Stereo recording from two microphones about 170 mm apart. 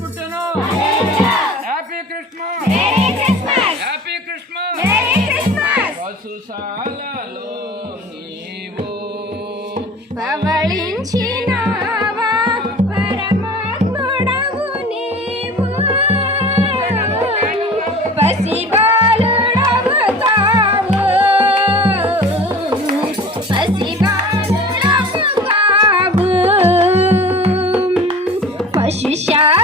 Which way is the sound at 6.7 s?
55° right (ahead or behind).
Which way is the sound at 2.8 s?
40° right (ahead or behind).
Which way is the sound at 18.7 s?
35° right (ahead or behind).